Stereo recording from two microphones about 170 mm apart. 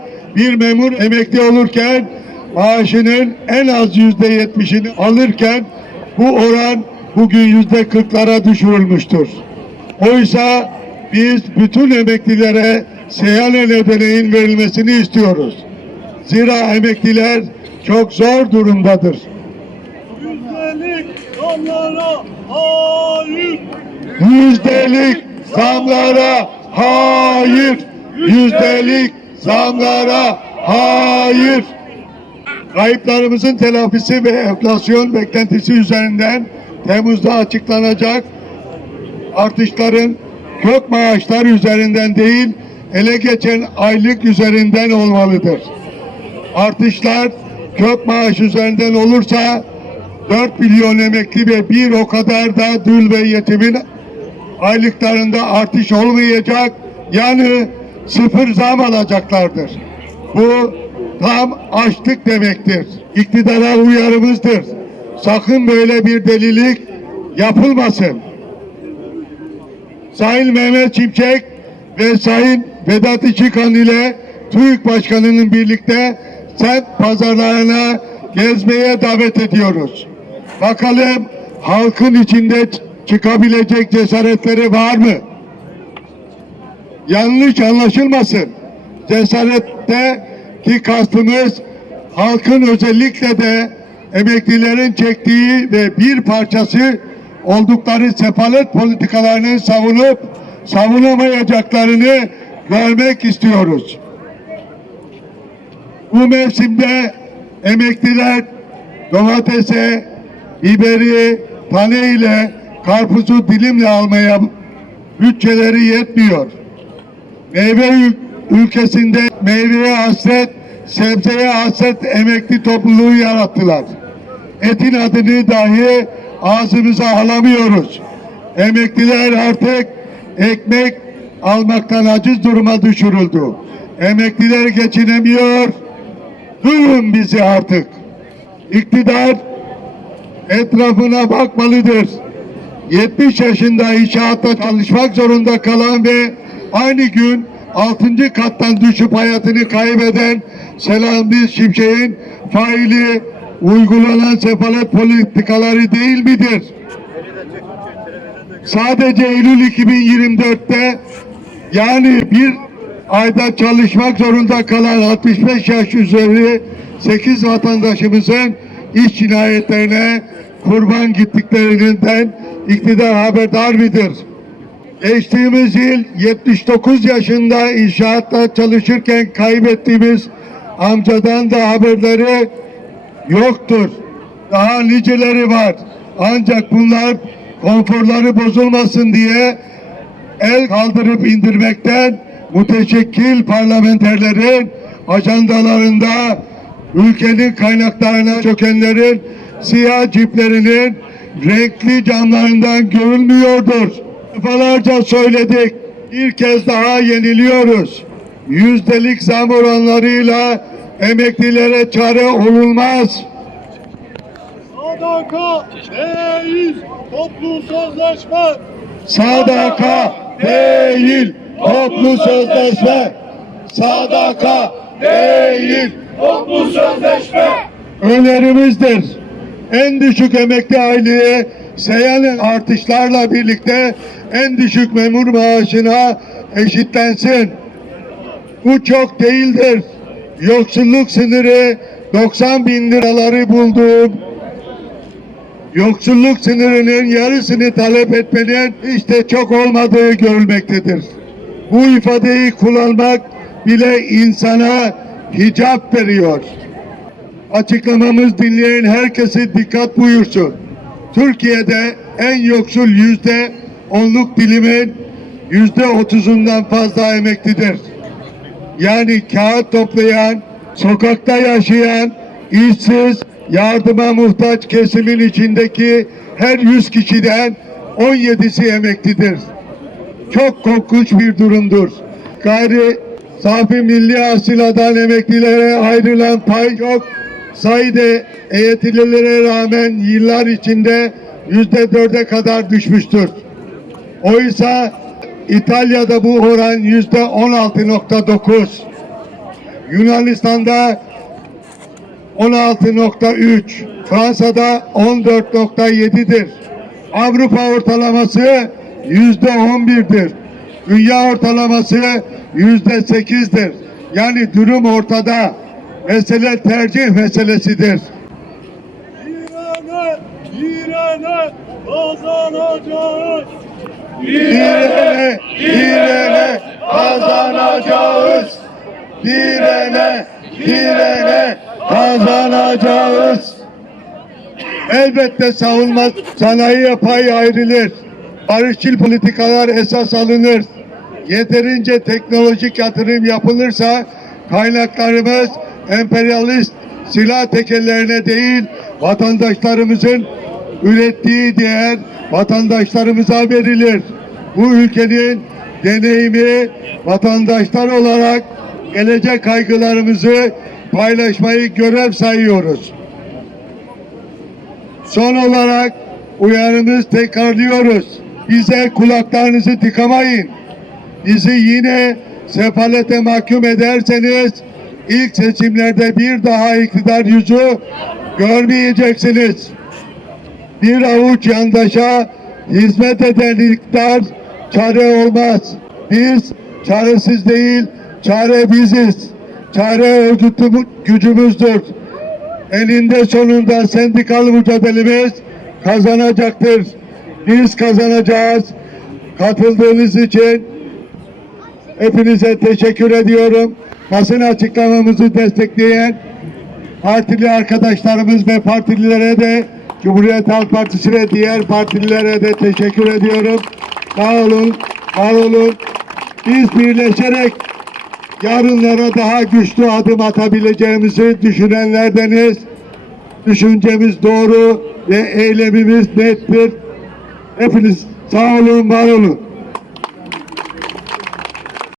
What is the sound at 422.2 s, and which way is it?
A man's voice, 5° right (ahead or behind).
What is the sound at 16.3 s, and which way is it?
A man's voice, centre (ahead or behind).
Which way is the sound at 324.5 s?
5° right (ahead or behind).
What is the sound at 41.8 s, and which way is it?
A man's voice, 65° left (ahead or behind).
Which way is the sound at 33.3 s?
60° left (ahead or behind).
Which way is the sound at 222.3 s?
45° left (ahead or behind).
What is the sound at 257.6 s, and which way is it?
A man's voice, 60° left (ahead or behind).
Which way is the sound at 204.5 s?
65° left (ahead or behind).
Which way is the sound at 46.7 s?
65° left (ahead or behind).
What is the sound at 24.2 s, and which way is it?
A man's voice, centre (ahead or behind).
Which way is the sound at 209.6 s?
10° left (ahead or behind).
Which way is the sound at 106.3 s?
65° left (ahead or behind).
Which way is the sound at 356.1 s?
5° right (ahead or behind).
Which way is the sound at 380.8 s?
Centre (ahead or behind).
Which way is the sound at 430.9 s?
60° left (ahead or behind).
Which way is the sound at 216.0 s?
30° left (ahead or behind).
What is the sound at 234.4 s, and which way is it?
A man's voice, 60° left (ahead or behind).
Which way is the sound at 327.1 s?
50° left (ahead or behind).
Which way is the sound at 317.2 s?
55° left (ahead or behind).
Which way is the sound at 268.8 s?
65° left (ahead or behind).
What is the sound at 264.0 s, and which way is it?
A man's voice, 60° left (ahead or behind).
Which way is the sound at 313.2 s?
60° left (ahead or behind).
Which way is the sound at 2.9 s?
Centre (ahead or behind).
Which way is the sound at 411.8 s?
55° left (ahead or behind).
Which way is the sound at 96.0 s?
60° left (ahead or behind).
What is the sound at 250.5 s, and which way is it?
A man's voice, 60° left (ahead or behind).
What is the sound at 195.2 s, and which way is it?
A man's voice, 65° left (ahead or behind).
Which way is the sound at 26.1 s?
Centre (ahead or behind).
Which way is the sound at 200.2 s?
70° left (ahead or behind).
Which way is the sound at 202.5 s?
70° left (ahead or behind).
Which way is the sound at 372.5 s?
Centre (ahead or behind).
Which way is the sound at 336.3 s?
10° right (ahead or behind).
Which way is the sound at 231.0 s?
55° left (ahead or behind).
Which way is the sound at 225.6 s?
5° left (ahead or behind).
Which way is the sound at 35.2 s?
60° left (ahead or behind).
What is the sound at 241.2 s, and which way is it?
A man's voice, 10° left (ahead or behind).